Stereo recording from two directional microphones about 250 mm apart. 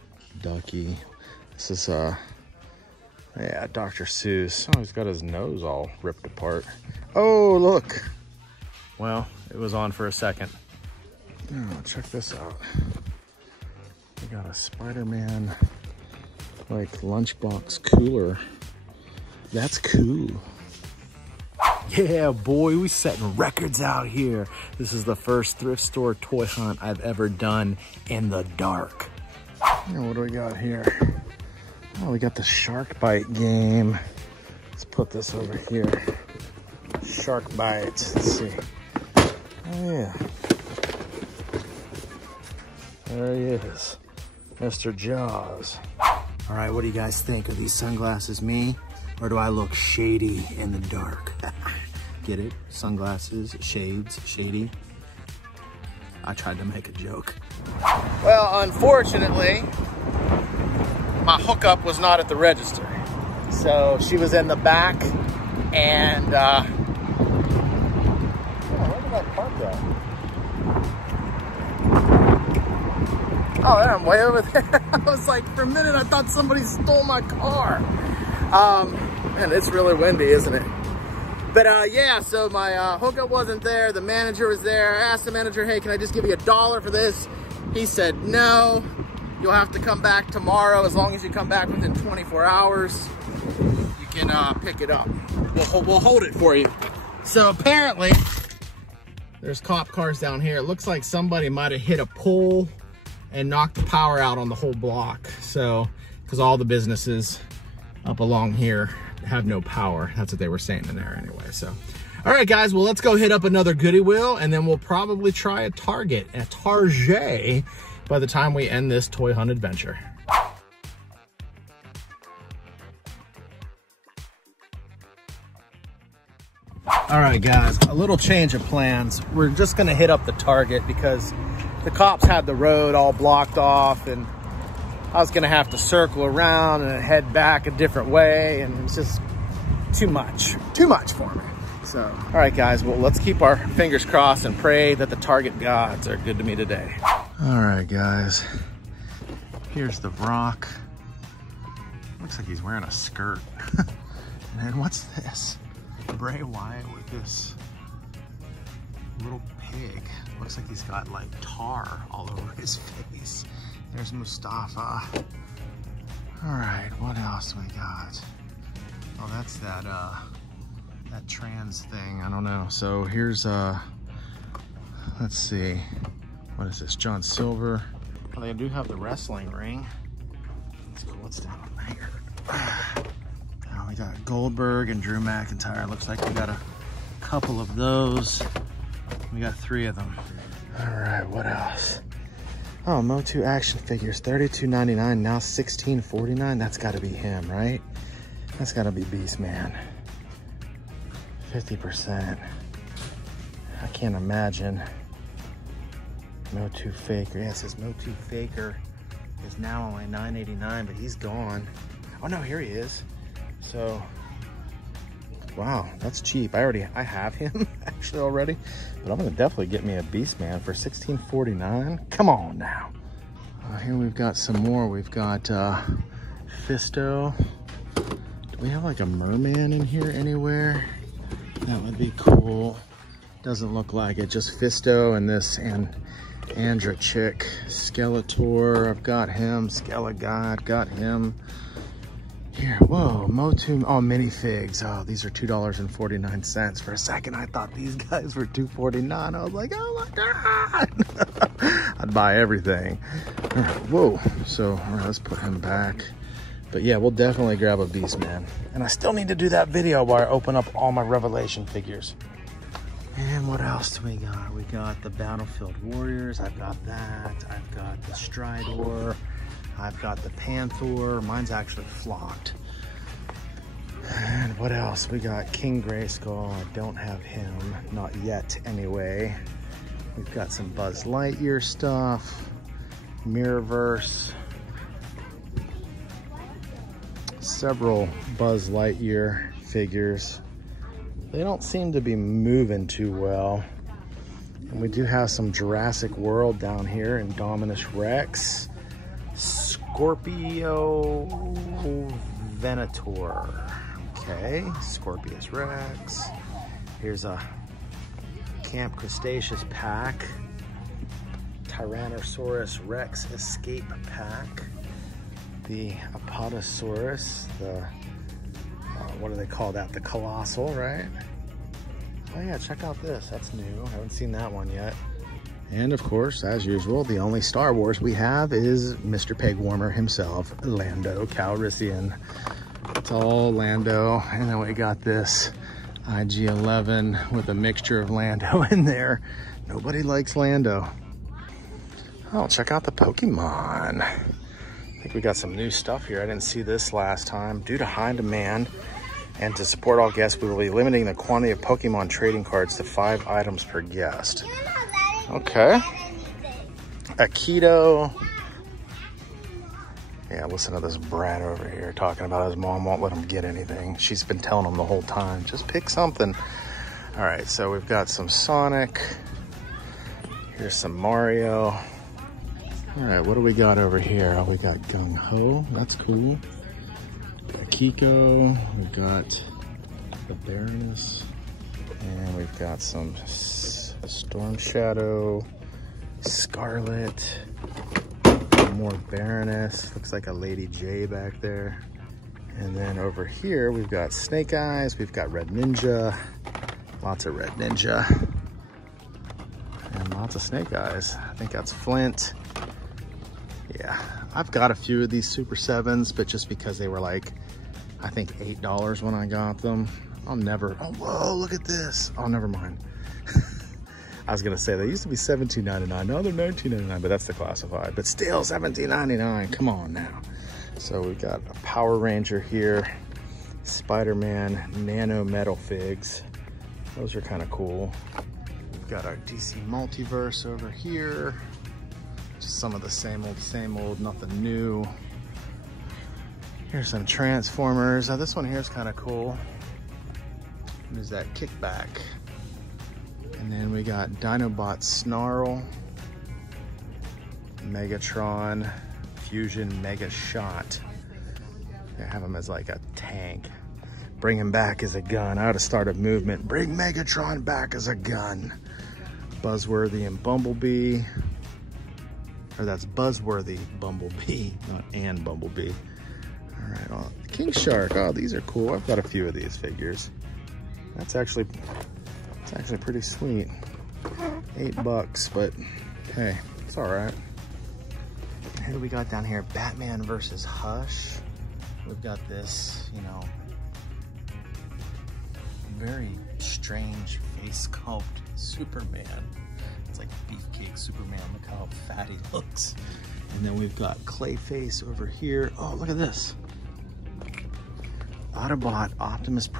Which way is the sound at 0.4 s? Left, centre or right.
Right.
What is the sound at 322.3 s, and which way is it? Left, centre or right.
Speech, centre.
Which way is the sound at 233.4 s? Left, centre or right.
Centre.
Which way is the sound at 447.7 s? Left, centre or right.
Centre.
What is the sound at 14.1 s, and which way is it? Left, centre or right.
Speech, centre.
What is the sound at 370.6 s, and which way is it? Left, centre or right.
Speech, centre.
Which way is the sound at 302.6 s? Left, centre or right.
Centre.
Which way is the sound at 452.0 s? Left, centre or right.
Centre.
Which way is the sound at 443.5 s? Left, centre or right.
Right.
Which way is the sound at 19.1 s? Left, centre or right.
Centre.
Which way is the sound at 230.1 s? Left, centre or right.
Centre.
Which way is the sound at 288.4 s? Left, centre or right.
Centre.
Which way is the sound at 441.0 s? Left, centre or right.
Centre.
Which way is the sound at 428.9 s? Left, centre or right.
Centre.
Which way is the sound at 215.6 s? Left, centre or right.
Centre.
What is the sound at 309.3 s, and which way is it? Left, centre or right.
Speech, centre.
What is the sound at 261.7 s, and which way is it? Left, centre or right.
Speech, centre.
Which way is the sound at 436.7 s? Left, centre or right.
Centre.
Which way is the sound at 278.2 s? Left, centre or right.
Centre.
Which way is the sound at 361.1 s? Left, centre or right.
Centre.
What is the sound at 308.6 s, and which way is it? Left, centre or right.
Speech, centre.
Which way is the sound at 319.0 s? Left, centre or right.
Centre.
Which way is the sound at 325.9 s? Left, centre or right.
Centre.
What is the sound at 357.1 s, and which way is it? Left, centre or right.
Speech, centre.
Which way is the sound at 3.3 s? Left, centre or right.
Centre.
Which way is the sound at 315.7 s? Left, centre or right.
Centre.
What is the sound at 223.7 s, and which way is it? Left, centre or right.
Speech, centre.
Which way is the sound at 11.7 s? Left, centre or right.
Centre.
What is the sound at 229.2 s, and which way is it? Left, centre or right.
Speech, left.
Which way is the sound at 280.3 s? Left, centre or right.
Centre.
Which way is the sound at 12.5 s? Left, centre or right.
Centre.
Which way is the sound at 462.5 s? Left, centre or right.
Centre.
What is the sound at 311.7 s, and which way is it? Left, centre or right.
Speech, centre.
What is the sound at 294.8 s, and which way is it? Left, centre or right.
Speech, centre.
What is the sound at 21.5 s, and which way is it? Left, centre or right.
Speech, centre.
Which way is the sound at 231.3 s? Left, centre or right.
Centre.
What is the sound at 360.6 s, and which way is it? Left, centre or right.
Speech, centre.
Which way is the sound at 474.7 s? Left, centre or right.
Centre.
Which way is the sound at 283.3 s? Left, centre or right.
Centre.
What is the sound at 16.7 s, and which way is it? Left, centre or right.
Speech, centre.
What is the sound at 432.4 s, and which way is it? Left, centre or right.
Speech, centre.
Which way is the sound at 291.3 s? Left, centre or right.
Centre.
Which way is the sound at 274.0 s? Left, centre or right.
Centre.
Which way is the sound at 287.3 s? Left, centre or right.
Centre.